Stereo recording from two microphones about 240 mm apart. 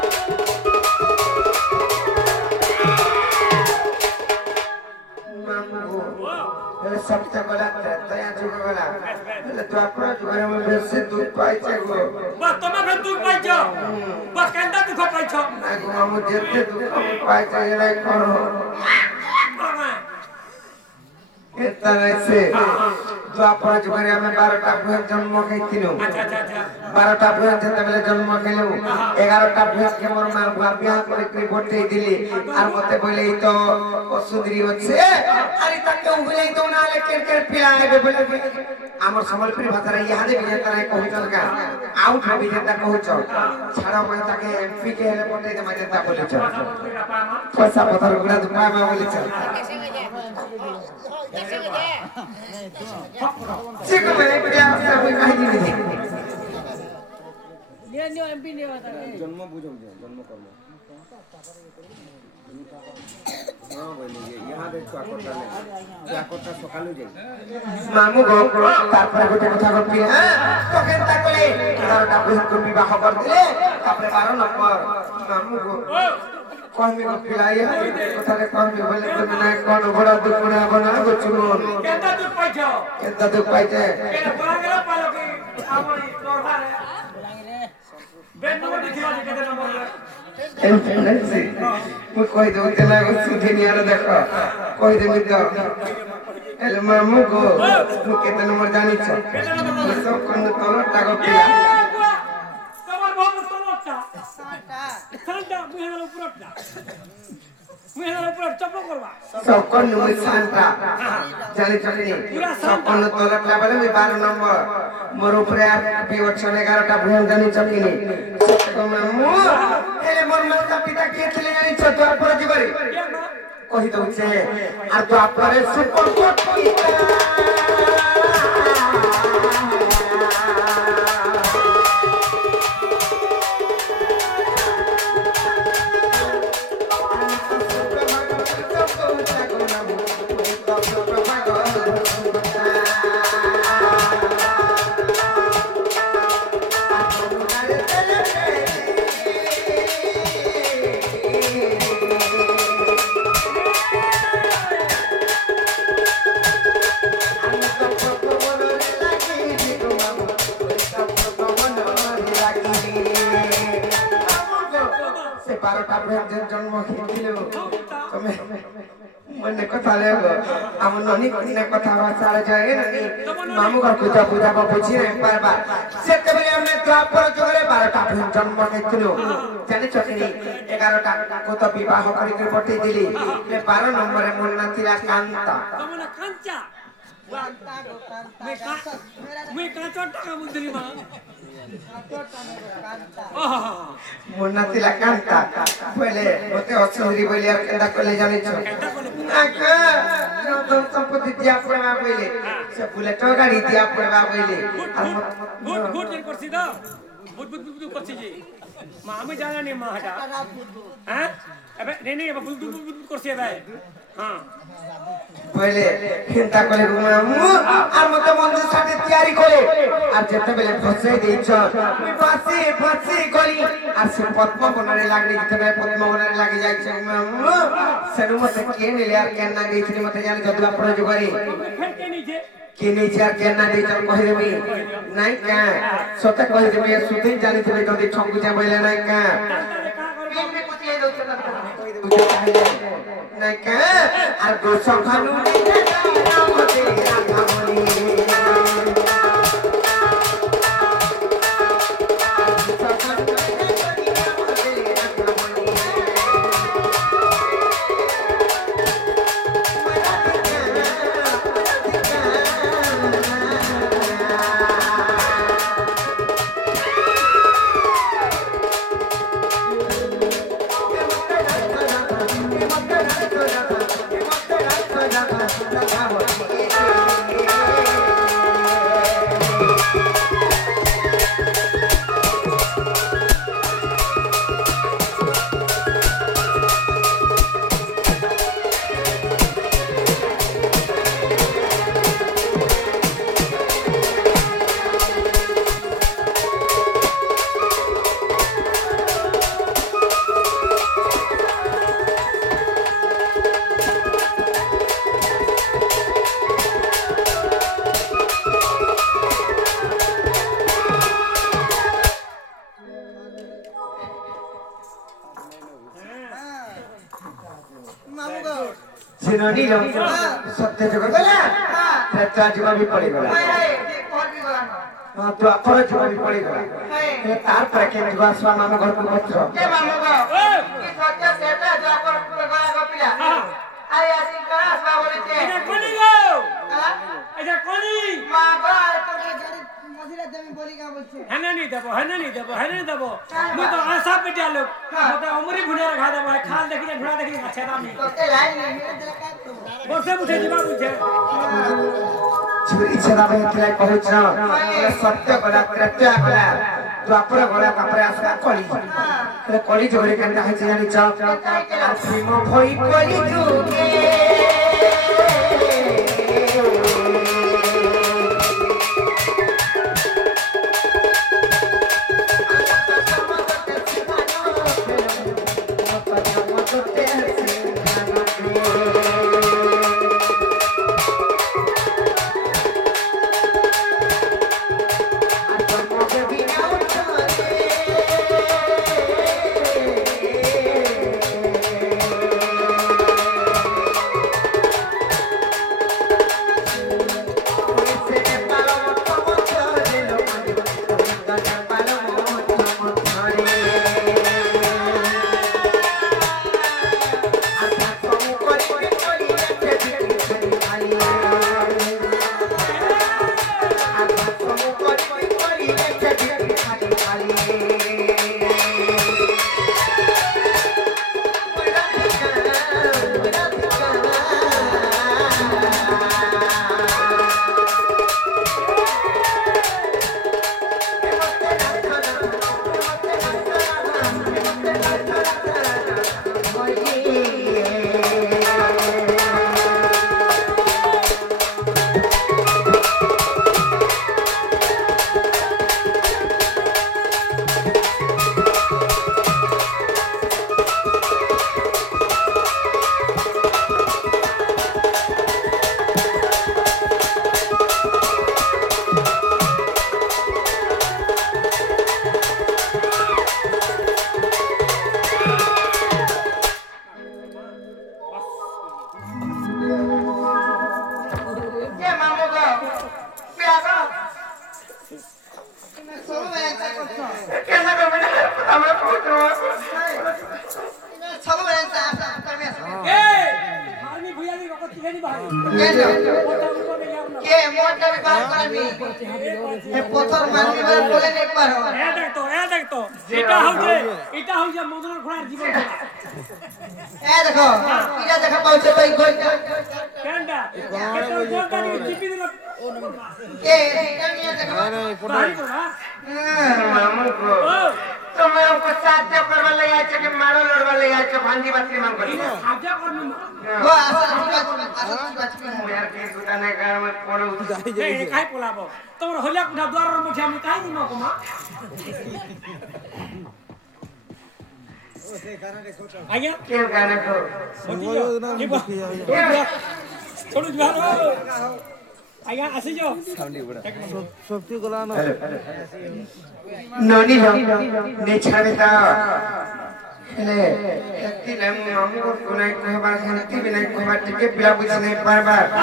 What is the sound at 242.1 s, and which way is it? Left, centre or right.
Speech, left.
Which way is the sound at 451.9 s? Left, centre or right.
Left.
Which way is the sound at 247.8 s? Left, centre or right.
Left.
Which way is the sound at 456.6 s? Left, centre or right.
Left.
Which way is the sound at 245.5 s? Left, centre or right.
Left.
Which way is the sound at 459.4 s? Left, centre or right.
Left.